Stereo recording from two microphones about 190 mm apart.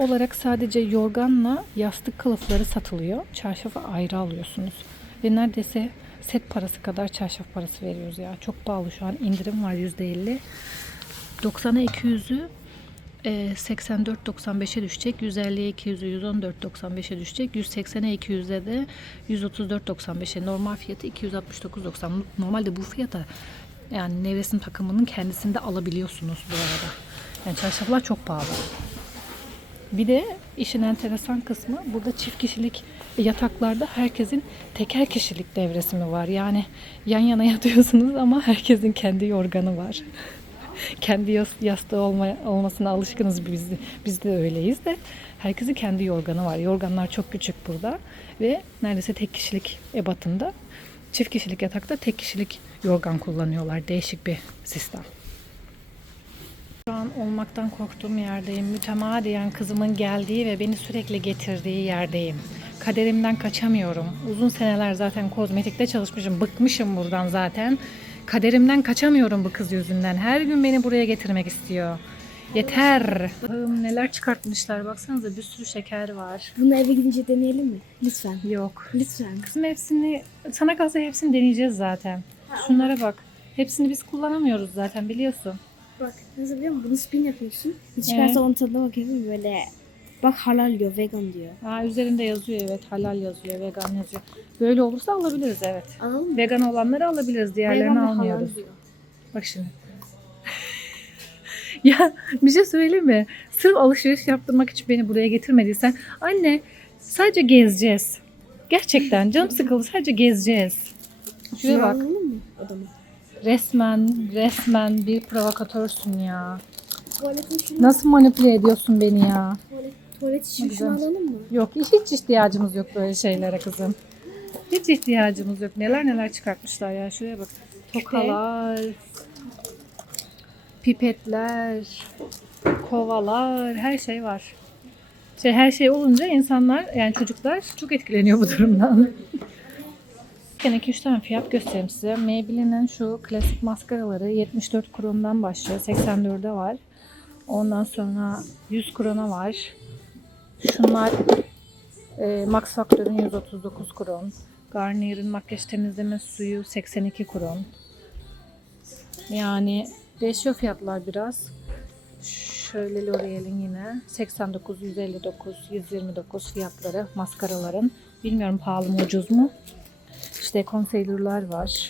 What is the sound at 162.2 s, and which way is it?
Music, 5° right (ahead or behind).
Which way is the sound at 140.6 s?
5° right (ahead or behind).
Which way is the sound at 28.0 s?
15° right (ahead or behind).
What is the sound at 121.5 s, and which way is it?
A woman's voice, 10° right (ahead or behind).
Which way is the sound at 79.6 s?
5° right (ahead or behind).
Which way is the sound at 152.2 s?
10° right (ahead or behind).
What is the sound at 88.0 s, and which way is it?
A woman's voice, 40° left (ahead or behind).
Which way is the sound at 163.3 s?
5° left (ahead or behind).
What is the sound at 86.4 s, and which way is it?
A woman's voice, 55° left (ahead or behind).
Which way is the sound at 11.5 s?
5° right (ahead or behind).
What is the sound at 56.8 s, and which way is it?
Speech, 5° right (ahead or behind).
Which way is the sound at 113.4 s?
Centre (ahead or behind).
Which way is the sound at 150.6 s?
10° right (ahead or behind).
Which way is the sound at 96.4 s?
5° right (ahead or behind).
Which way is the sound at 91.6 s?
Centre (ahead or behind).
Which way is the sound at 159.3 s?
5° right (ahead or behind).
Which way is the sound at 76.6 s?
50° left (ahead or behind).